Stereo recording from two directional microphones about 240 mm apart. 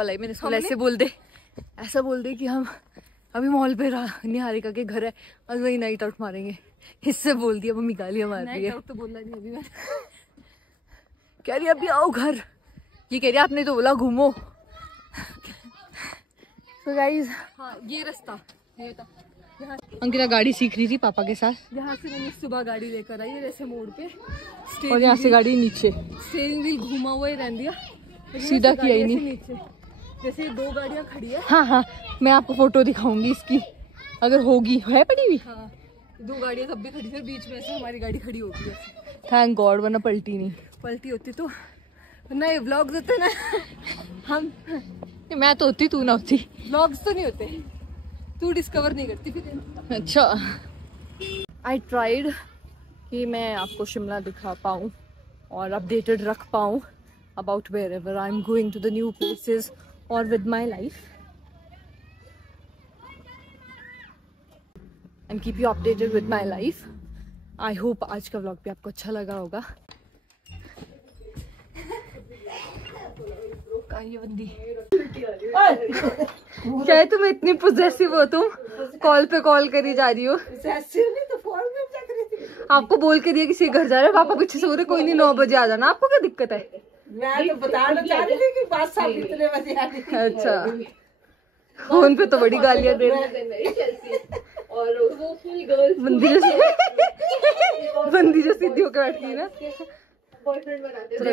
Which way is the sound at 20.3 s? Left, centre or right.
Centre.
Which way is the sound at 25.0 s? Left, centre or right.
Right.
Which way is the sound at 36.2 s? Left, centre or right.
Right.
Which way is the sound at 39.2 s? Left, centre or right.
Centre.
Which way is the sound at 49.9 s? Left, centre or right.
Centre.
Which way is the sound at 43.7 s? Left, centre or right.
Centre.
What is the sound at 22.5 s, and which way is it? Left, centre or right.
Speech, centre.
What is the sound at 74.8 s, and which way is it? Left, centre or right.
Speech, centre.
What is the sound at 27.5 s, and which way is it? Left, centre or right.
Speech, centre.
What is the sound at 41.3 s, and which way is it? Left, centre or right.
Speech, centre.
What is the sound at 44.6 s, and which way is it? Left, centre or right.
Speech, centre.